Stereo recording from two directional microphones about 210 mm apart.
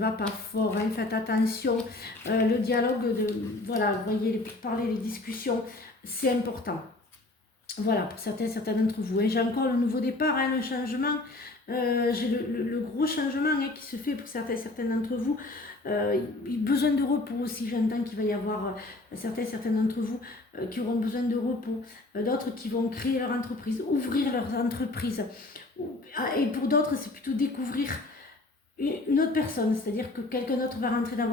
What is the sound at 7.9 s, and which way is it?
Speech, 45° left (ahead or behind).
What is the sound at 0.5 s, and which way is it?
Speech, 50° left (ahead or behind).